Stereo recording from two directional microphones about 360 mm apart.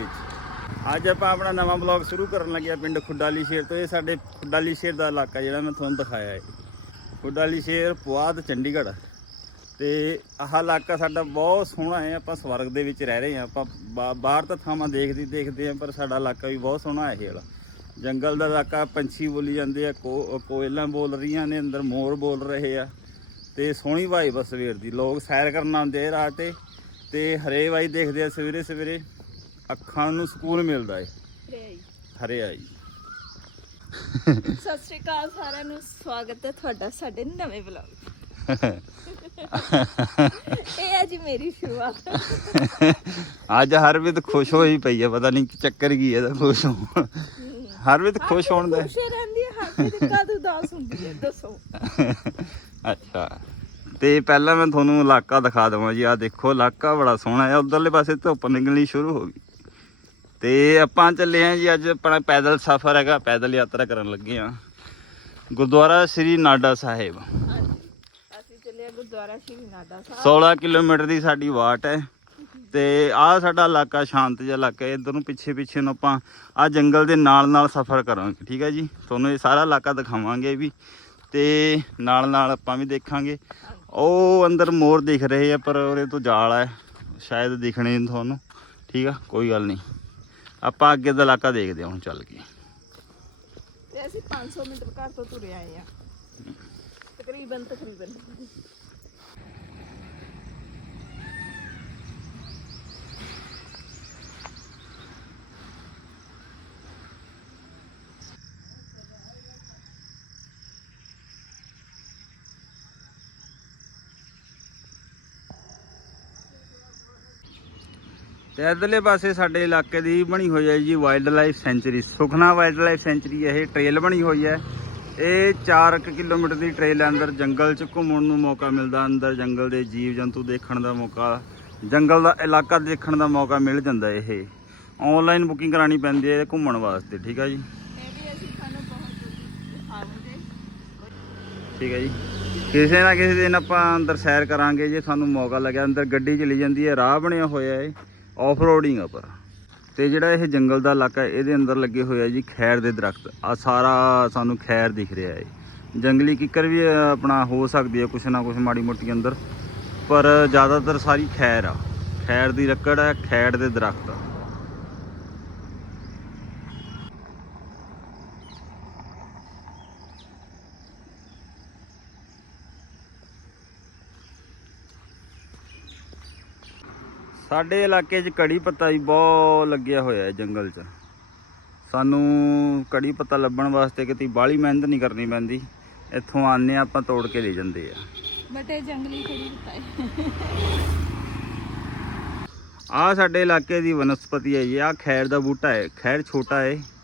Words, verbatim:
ਅੱਜ ਆਪਾਂ ਆਪਣਾ ਨਵਾਂ ਬਲੌਗ ਸ਼ੁਰੂ ਕਰਨ ਲੱਗਿਆ ਪਿੰਡ ਖੁੱਡਾਲੀ ਸ਼ੇਰ ਤੋਂ। ਇਹ ਸਾਡੇ ਖੁੱਡਾਲੀ ਸ਼ੇਰ ਦਾ ਇਲਾਕਾ ਜਿਹੜਾ ਮੈਂ ਤੁਹਾਨੂੰ ਦਿਖਾਇਆ ਹੈ, ਖੁੱਡਾਲੀ ਸ਼ੇਰ ਪੁਆਧ ਚੰਡੀਗੜ੍ਹ। ਤੇ ਆਹ ਇਲਾਕਾ ਸਾਡਾ ਬਹੁਤ ਸੋਹਣਾ ਹੈ, ਆਪਾਂ ਸਵਰਗ ਦੇ ਵਿੱਚ ਰਹਿ ਰਹੇ ਹਾਂ। ਆਪਾਂ ਬਾਹਰ ਤਾਂ ਥਾਵਾਂ ਦੇਖਦੇ ਦੇਖਦੇ ਹਾਂ, ਪਰ ਸਾਡਾ ਇਲਾਕਾ ਵੀ ਬਹੁਤ ਸੋਹਣਾ ਹੈ। ਇਹ ਵਾਲਾ ਜੰਗਲ ਦਾ ਇਲਾਕਾ, ਪੰਛੀ ਬੋਲੀ ਜਾਂਦੇ ਆ, ਕੋ ਕੋਇਲਾਂ ਬੋਲ ਰਹੀਆਂ ਨੇ, ਅੰਦਰ ਮੋਰ ਬੋਲ ਰਹੇ ਆ, ਤੇ ਸੋਹਣੀ ਵਾਈ ਬਸ ਸਵੇਰ ਦੀ। ਲੋਕ ਸੈਰ ਕਰਨ ਆਉਂਦੇ ਆ ਰਾਤ ਤੇ ਤੇ ਹਰੇ ਵਾਈ ਦੇਖਦੇ ਆ ਸਵੇਰੇ ਸਵੇਰੇ, ਅੱਖਾਂ ਨੂੰ ਸਕੂਨ ਮਿਲਦਾ ਹੈ। ਹਰੇ ਆਈ ਸਤਿ ਸ਼੍ਰੀ ਅਕਾਲ ਸਾਰਿਆਂ ਨੂੰ, ਸਵਾਗਤ ਹੈ ਤੁਹਾਡਾ ਸਾਡੇ ਨਵੇਂ ਵਲੌਗ। ਇਹ ਹੈ ਜੀ ਮੇਰੀ ਸ਼ੁਰੂਆਤ। ਅੱਜ ਹਰਵਿਤ ਖੁਸ਼ ਹੋਈ ਪਈ ਹੈ, ਪਤਾ ਨਹੀਂ ਚੱਕਰ ਕੀ ਹੈ। ਖੁਸ਼ ਹੋ ਹਰਵਿਤ ਖੁਸ਼ ਹੋਣ ਦਾ ਰਹਿੰਦੀ ਹੈ, ਹਰਵਿਤ ਕਦ ਉਦਾਸ ਹੁੰਦੀ ਹੈ ਦੱਸੋ। ਅੱਛਾ, ਤੇ ਪਹਿਲਾਂ ਮੈਂ ਤੁਹਾਨੂੰ ਇਲਾਕਾ ਦਿਖਾ ਦਵਾਂ ਜੀ। ਆਹ ਦੇਖੋ ਇਲਾਕਾ ਬੜਾ ਸੋਹਣਾ ਹੈ। ਉਧਰਲੇ ਪਾਸੇ ਧੁੱਪ ਨਿਕਲਣੀ ਸ਼ੁਰੂ ਹੋ ਗਈ ਤੇ ਆਪਾਂ ਚੱਲੇ ਹਾਂ ਜੀ। ਅੱਜ ਆਪਣਾ ਪੈਦਲ ਸਫ਼ਰ ਹੈਗਾ, ਪੈਦਲ ਯਾਤਰਾ ਕਰਨ ਲੱਗੇ ਹਾਂ ਗੁਰਦੁਆਰਾ ਸ੍ਰੀ ਨਾਡਾ ਸਾਹਿਬ। ਅਸੀਂ ਚੱਲੇ ਹਾਂ ਗੁਰਦੁਆਰਾ ਸ੍ਰੀ ਨਾਡਾ ਸਾਹਿਬ। ਸੋਲਾਂ ਕਿਲੋਮੀਟਰ ਦੀ ਸਾਡੀ ਵਾਟ ਹੈ ਤੇ ਆਹ ਸਾਡਾ ਇਲਾਕਾ ਸ਼ਾਂਤ ਜਿਹਾ ਇਲਾਕਾ ਹੈ। ਇੱਧਰ ਨੂੰ ਪਿੱਛੇ ਪਿੱਛੇ ਨੂੰ ਆਪਾਂ ਆਹ ਜੰਗਲ ਦੇ ਨਾਲ ਨਾਲ ਸਫ਼ਰ ਕਰਾਂਗੇ, ਠੀਕ ਹੈ ਜੀ। ਤੁਹਾਨੂੰ ਇਹ ਸਾਰਾ ਇਲਾਕਾ ਦਿਖਾਵਾਂਗੇ ਵੀ ਤੇ ਨਾਲ ਨਾਲ ਆਪਾਂ ਵੀ ਦੇਖਾਂਗੇ। ਉਹ ਅੰਦਰ ਮੋਰ ਦਿਖ ਰਹੇ ਆ, ਪਰ ਉਹਦੇ ਤੋਂ ਜਾਲ ਹੈ, ਸ਼ਾਇਦ ਦਿਖਣੇ ਨਹੀਂ ਤੁਹਾਨੂੰ, ਠੀਕ ਆ। ਕੋਈ ਗੱਲ ਨਹੀਂ, ਆਪਾਂ ਅੱਗੇ ਦਾ ਇਲਾਕਾ ਦੇਖਦੇ ਹਾਂ ਹੁਣ ਚੱਲ ਕੇ। ਤੇ ਅਸੀਂ ਪੰਜ ਸੌ ਮੀਟਰ ਘਰ ਤੋਂ ਤੁਰੇ ਆਏ ਆ ਤਕਰੀਬਨ ਤਕਰੀਬਨ। ਤੇ ਇੱਧਰਲੇ ਪਾਸੇ ਸਾਡੇ ਇਲਾਕੇ ਦੀ ਬਣੀ ਹੋਈ ਹੈ ਜੀ wild life sanctuary, Sukhna wild life sanctuary. ਇਹ ਟ੍ਰੇਲ ਬਣੀ ਹੋਈ ਹੈ। ਇਹ ਚਾਰ ਕੁ ਕਿਲੋਮੀਟਰ ਦੀ ਟ੍ਰੇਲ ਹੈ। ਅੰਦਰ ਜੰਗਲ 'ਚ ਘੁੰਮਣ ਨੂੰ ਮੌਕਾ ਮਿਲਦਾ, ਅੰਦਰ ਜੰਗਲ ਦੇ ਜੀਵ ਜੰਤੂ ਦੇਖਣ ਦਾ ਮੌਕਾ, ਜੰਗਲ ਦਾ ਇਲਾਕਾ ਦੇਖਣ ਦਾ ਮੌਕਾ ਮਿਲ ਜਾਂਦਾ। ਇਹ ਔਨਲਾਈਨ ਬੁਕਿੰਗ ਕਰਾਉਣੀ ਪੈਂਦੀ ਹੈ ਘੁੰਮਣ ਵਾਸਤੇ, ਠੀਕ ਹੈ ਜੀ। ਠੀਕ ਹੈ ਜੀ, ਕਿਸੇ ਨਾ ਕਿਸੇ ਦਿਨ ਆਪਾਂ ਅੰਦਰ ਸੈਰ ਕਰਾਂਗੇ ਜੇ ਸਾਨੂੰ ਮੌਕਾ ਲੱਗਿਆ। ਅੰਦਰ ਗੱਡੀ ਚਲੀ ਜਾਂਦੀ ਹੈ, ਰਾਹ ਬਣਿਆ ਹੋਇਆ ਹੈ, ਆਫ ਰੋਡਿੰਗ ਆ ਪਰ। ਤੇ ਜਿਹੜਾ ਇਹ ਜੰਗਲ ਦਾ ਇਲਾਕਾ ਇਹਦੇ ਅੰਦਰ ਲੱਗੇ ਹੋਏ ਆ ਜੀ ਖੈਰ ਦੇ ਦਰਖਤ। ਆ ਸਾਰਾ ਸਾਨੂੰ ਖੈਰ ਦਿਖ ਰਿਹਾ ਹੈ। ਜੰਗਲੀ ਕਿੱਕਰ ਵੀ ਆਪਣਾ ਹੋ ਸਕਦੀ ਹੈ ਕੁਛ ਨਾ ਕੁਛ ਮਾੜੀ ਮੋਟੀ ਅੰਦਰ, ਪਰ ਜ਼ਿਆਦਾਤਰ ਸਾਰੀ ਖੈਰ ਆ। ਖੈਰ ਦੀ ਲੱਕੜ ਹੈ, ਖੈਰ ਦੇ ਦਰਖਤ ਆ। ਸਾਡੇ ਇਲਾਕੇ 'ਚ ਕੜੀ ਪੱਤਾ ਵੀ ਬਹੁਤ ਲੱਗਿਆ ਹੋਇਆ ਹੈ ਜੰਗਲ 'ਚ। ਸਾਨੂੰ ਕੜੀ ਪੱਤਾ ਲੱਭਣ ਵਾਸਤੇ ਕਿਤੇ ਬਾਹਲੀ ਮਿਹਨਤ ਨਹੀਂ ਕਰਨੀ ਪੈਂਦੀ, ਇੱਥੋਂ ਆਉਂਦੇ ਹਾਂ ਆਪਾਂ ਤੋੜ ਕੇ ਲੈ ਜਾਂਦੇ ਆ। ਬਟ ਇਹ ਜੰਗਲੀ ਕੜੀ ਪੱਤਾ ਹੈ। ਆਹ ਸਾਡੇ ਇਲਾਕੇ ਦੀ ਵਨਸਪਤੀ ਹੈ ਜੀ। ਆਹ ਖੈਰ ਦਾ ਬੂਟਾ ਹੈ। ਖੈਰ ਛੋਟਾ ਹੈ,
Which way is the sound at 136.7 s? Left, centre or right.
Left.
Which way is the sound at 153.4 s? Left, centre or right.
Centre.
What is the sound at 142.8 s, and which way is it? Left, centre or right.
A man's voice, centre.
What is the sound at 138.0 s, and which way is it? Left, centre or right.
Vehicle, right.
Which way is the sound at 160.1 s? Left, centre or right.
Centre.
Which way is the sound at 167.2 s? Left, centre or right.
Right.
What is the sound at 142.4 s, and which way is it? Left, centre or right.
Vehicle, centre.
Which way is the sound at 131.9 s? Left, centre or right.
Centre.